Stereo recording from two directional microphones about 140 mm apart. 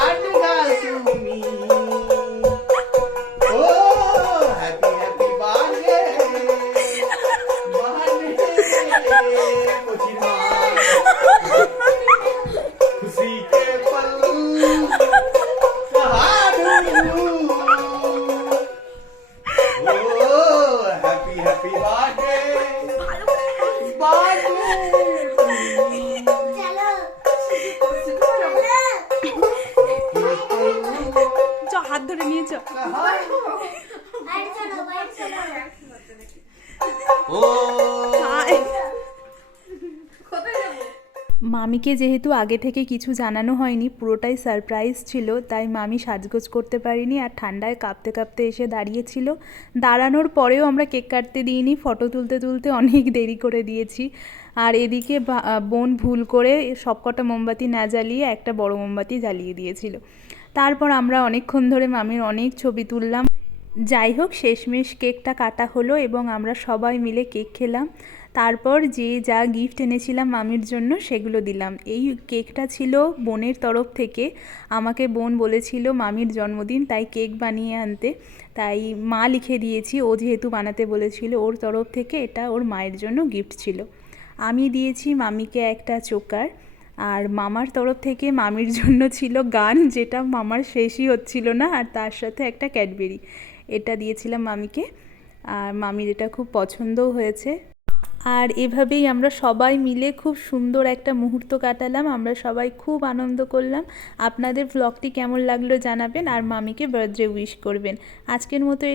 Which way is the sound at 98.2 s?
40° left (ahead or behind).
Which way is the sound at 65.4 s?
25° left (ahead or behind).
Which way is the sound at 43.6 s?
25° left (ahead or behind).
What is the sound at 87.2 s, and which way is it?
A woman's voice, 25° left (ahead or behind).